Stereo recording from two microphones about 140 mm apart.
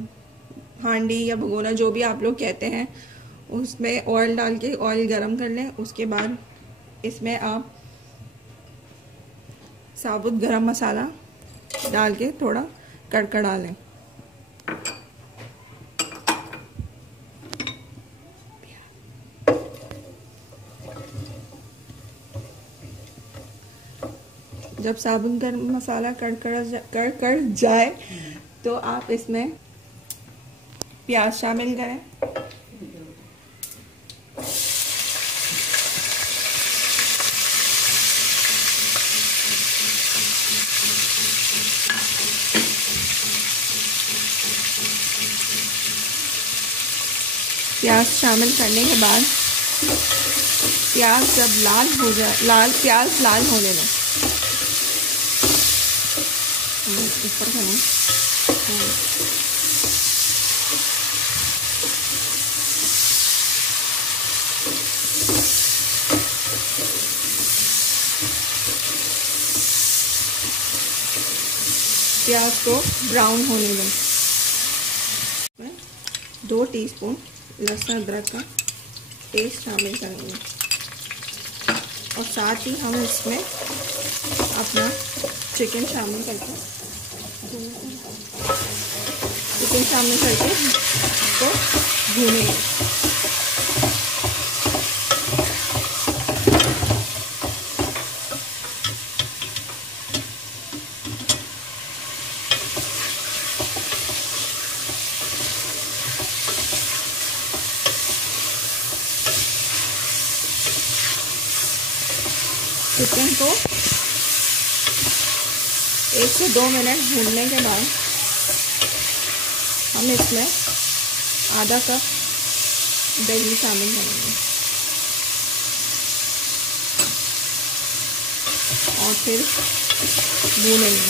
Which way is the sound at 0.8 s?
70° right (ahead or behind).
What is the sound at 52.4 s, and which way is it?
Speech, 65° right (ahead or behind).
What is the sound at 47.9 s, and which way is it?
Frying, 70° right (ahead or behind).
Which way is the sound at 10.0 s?
65° right (ahead or behind).